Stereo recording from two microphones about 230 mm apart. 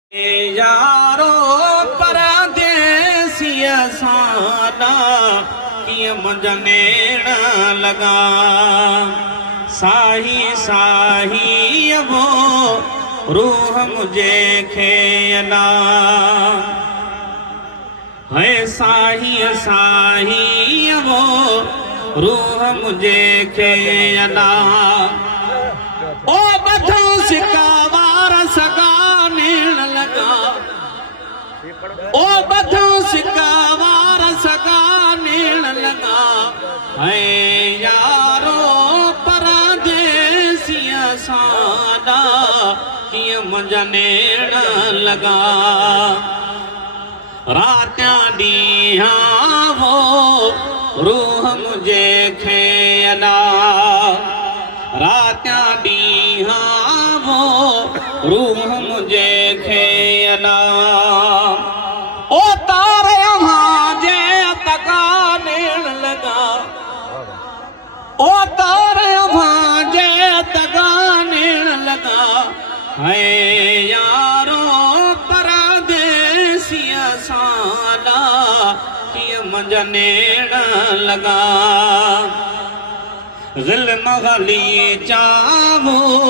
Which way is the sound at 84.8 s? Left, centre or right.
Right.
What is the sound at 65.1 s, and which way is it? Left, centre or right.
Music, left.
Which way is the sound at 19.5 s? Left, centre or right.
Right.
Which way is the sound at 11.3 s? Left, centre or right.
Left.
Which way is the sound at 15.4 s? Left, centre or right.
Right.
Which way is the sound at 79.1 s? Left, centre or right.
Right.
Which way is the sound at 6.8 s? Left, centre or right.
Left.